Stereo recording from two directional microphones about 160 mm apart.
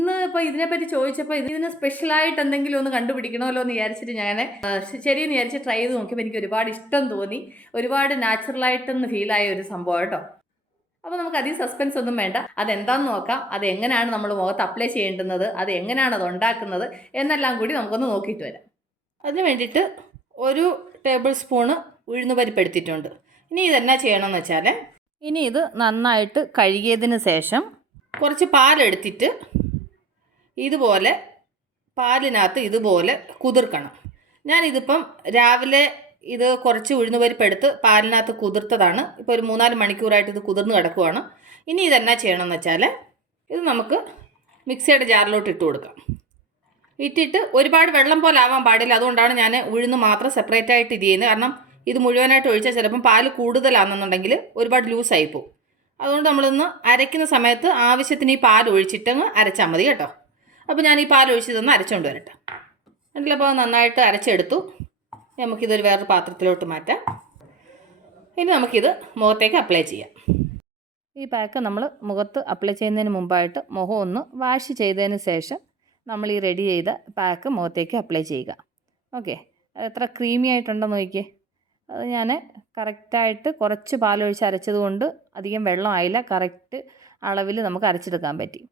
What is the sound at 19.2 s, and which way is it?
Speech, 50° right (ahead or behind).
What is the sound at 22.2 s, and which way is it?
A woman's voice, 50° right (ahead or behind).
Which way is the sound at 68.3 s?
50° right (ahead or behind).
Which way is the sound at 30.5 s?
50° right (ahead or behind).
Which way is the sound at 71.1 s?
20° right (ahead or behind).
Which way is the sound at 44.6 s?
55° right (ahead or behind).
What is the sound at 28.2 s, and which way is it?
Speech, 50° right (ahead or behind).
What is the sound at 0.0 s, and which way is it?
A woman's voice, 10° left (ahead or behind).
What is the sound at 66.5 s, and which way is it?
Speech, 55° right (ahead or behind).